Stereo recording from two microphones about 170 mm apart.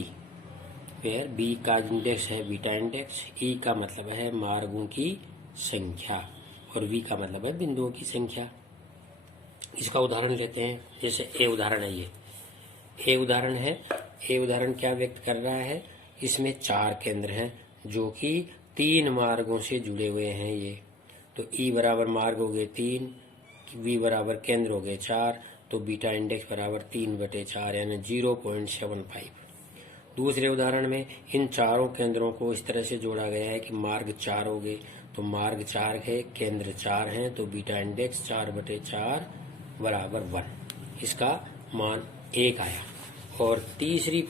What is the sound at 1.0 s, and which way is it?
Speech, 45° right (ahead or behind).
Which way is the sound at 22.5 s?
50° right (ahead or behind).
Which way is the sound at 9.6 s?
40° right (ahead or behind).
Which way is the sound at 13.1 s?
40° right (ahead or behind).